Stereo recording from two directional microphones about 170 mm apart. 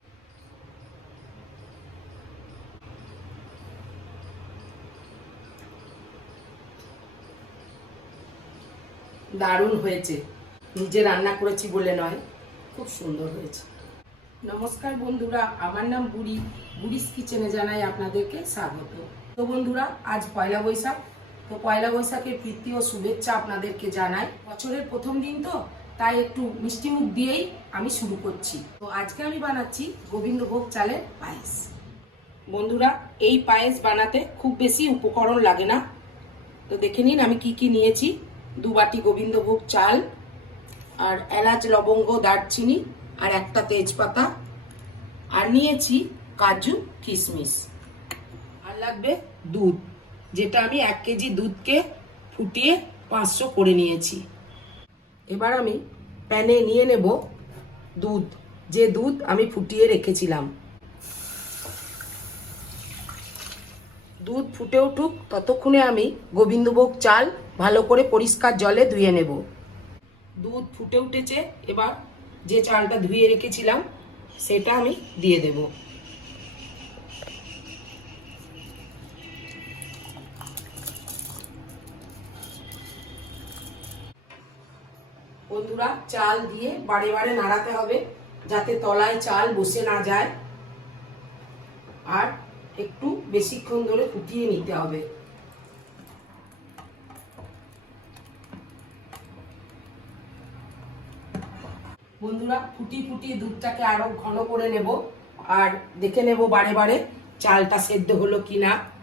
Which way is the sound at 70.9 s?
35° left (ahead or behind).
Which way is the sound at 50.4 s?
45° right (ahead or behind).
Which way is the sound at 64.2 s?
Centre (ahead or behind).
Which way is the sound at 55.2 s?
15° left (ahead or behind).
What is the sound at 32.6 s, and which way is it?
A woman's voice, 35° left (ahead or behind).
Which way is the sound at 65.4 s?
5° left (ahead or behind).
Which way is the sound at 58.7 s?
20° left (ahead or behind).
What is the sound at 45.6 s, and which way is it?
A woman's voice, 35° left (ahead or behind).